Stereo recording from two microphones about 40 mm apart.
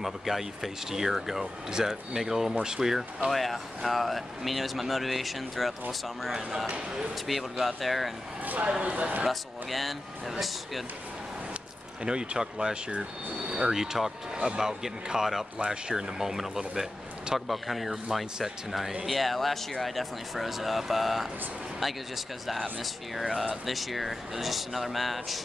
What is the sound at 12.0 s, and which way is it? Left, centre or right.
Speech, right.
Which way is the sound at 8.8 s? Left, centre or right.
Right.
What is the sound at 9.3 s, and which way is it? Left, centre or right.
Speech, centre.